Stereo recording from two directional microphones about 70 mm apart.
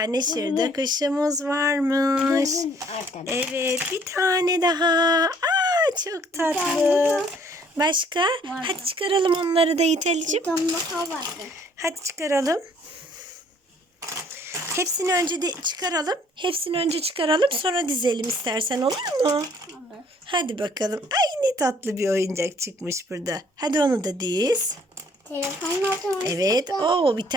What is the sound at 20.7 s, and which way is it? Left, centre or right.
Speech, right.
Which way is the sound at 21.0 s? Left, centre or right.
Right.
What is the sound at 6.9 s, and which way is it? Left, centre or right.
Speech, right.